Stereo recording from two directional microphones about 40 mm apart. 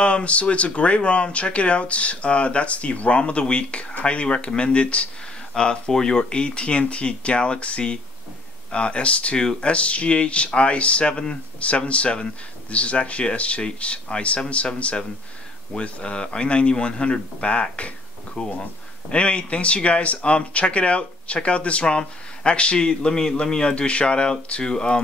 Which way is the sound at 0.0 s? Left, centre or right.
Left.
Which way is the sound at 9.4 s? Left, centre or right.
Centre.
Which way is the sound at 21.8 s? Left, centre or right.
Centre.